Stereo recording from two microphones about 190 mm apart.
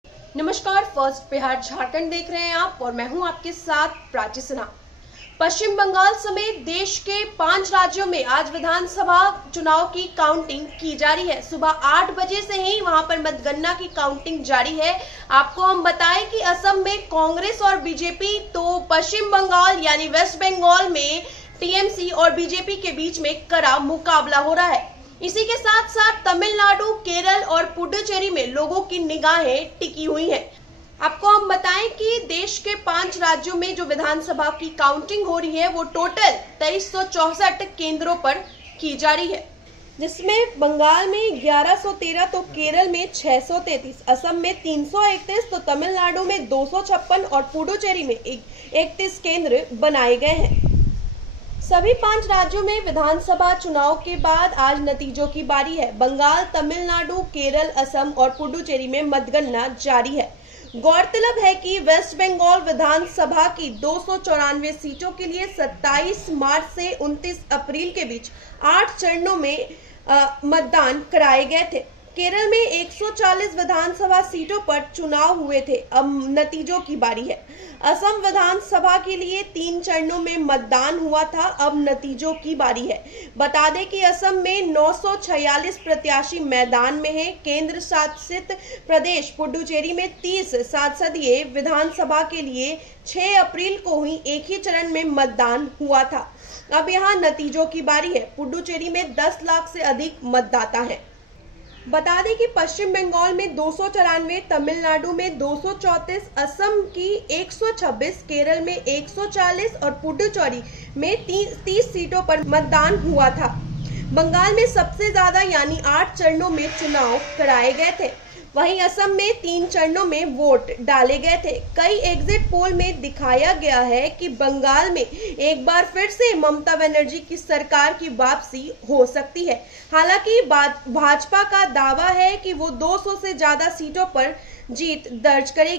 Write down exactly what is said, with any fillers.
नमस्कार, फर्स्ट बिहार झारखंड देख रहे हैं आप और मैं हूं आपके साथ प्राची सिन्हा। पश्चिम बंगाल समेत देश के पांच राज्यों में आज विधानसभा चुनाव की काउंटिंग की जा रही है। सुबह आठ बजे से ही वहां पर मतगणना की काउंटिंग जारी है। आपको हम बताएं कि असम में कांग्रेस और बीजेपी, तो पश्चिम बंगाल यानी वेस्ट बंगाल में टीएमसी और बीजेपी के बीच में कड़ा मुकाबला हो रहा है। इसी के साथ साथ तमिलनाडु, केरल और पुडुचेरी में लोगों की निगाहें टिकी हुई हैं। आपको हम बताएं कि देश के पांच राज्यों में जो विधानसभा की काउंटिंग हो रही है वो टोटल तेईस सौ चौसठ केंद्रों पर की जा रही है, जिसमें बंगाल में ग्यारह सौ तेरह, तो केरल में छह सौ तैंतीस, असम में तीन सौ इकतीस, तो तमिलनाडु में दो सौ छप्पन और पुडुचेरी में इकतीस केंद्र बनाए गए हैं। सभी पांच राज्यों में विधानसभा चुनाव के बाद आज नतीजों की बारी है। बंगाल, तमिलनाडु, केरल, असम और पुडुचेरी में मतगणना जारी है। गौरतलब है कि वेस्ट बंगाल विधानसभा की दो सौ चौरानवे सीटों के लिए सत्ताईस मार्च से उनतीस अप्रैल के बीच आठ चरणों में आ, मतदान कराए गए थे। केरल में एक सौ चालीस विधानसभा सीटों पर चुनाव हुए थे। अब नतीजों की बारी है। असम विधानसभा के लिए तीन चरणों में मतदान हुआ था। अब नतीजों की बारी है। बता दें कि असम में नौ सौ छियालीस प्रत्याशी मैदान में हैं। केंद्र शासित प्रदेश पुडुचेरी में तीस सांसदीय विधानसभा के लिए छह अप्रैल को ही एक ही चरण में मतदान हुआ था। अब यहाँ नतीजों की बारी है। पुडुचेरी में दस लाख से अधिक मतदाता हैं। बता दें कि पश्चिम बंगाल में दो सौ चौरानवे, तमिलनाडु में दो सौ चौंतीस, असम की एक सौ छब्बीस, केरल में एक सौ चालीस और पुडुचेरी में तीस सीटों पर मतदान हुआ था। बंगाल में सबसे ज्यादा यानी आठ चरणों में चुनाव कराए गए थे। वहीं असम में तीन चरणों में वोट डाले गए थे। कई एग्जिट पोल में दिखाया गया है कि बंगाल में एक बार फिर से ममता बनर्जी की सरकार की वापसी हो सकती है। हालांकि भाजपा का दावा है कि वो दो सौ से ज्यादा सीटों पर जीत दर्ज करेगी।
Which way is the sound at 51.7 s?
30° right (ahead or behind).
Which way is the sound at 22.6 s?
5° left (ahead or behind).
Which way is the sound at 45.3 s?
30° right (ahead or behind).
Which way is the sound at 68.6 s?
45° right (ahead or behind).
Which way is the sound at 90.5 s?
45° right (ahead or behind).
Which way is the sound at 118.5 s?
45° right (ahead or behind).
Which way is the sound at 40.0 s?
30° right (ahead or behind).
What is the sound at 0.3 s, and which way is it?
A woman's voice, centre (ahead or behind).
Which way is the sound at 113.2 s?
55° right (ahead or behind).